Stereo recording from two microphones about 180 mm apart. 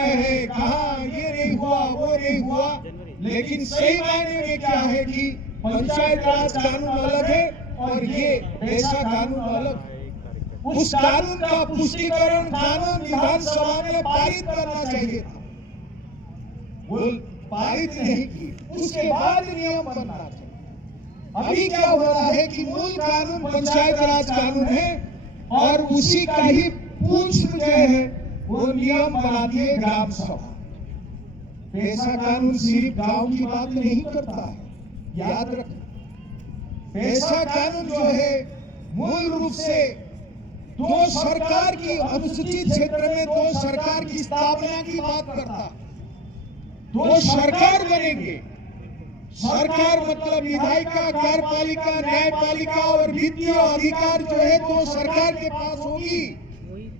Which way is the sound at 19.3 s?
50° left (ahead or behind).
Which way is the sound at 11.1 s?
55° left (ahead or behind).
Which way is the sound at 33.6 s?
55° left (ahead or behind).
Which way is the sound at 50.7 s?
60° left (ahead or behind).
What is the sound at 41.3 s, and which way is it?
A man's voice, 55° left (ahead or behind).